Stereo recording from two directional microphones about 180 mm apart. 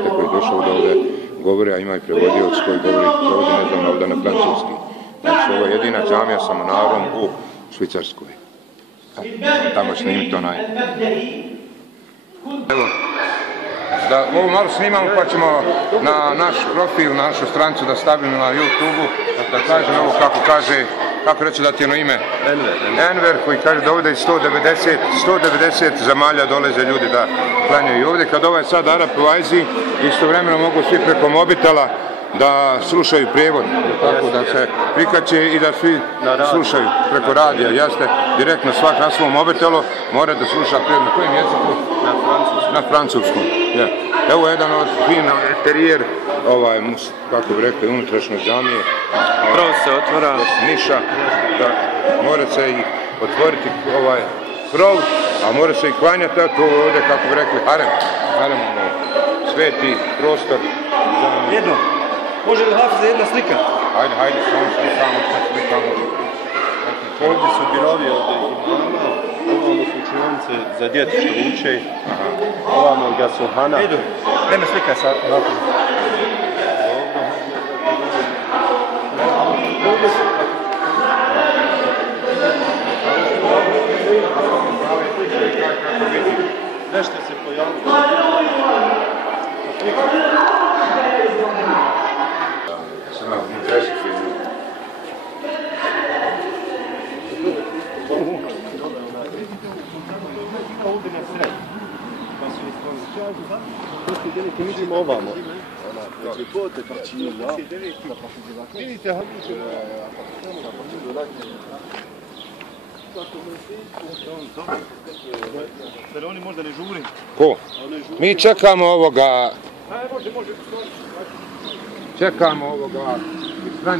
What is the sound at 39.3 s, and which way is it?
A man's voice, 10° left (ahead or behind).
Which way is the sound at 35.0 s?
35° left (ahead or behind).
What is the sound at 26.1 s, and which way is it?
A man's voice, centre (ahead or behind).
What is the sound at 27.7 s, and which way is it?
A man's voice, 10° left (ahead or behind).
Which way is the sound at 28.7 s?
40° left (ahead or behind).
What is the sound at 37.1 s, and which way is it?
Speech, 25° left (ahead or behind).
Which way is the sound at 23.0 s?
15° left (ahead or behind).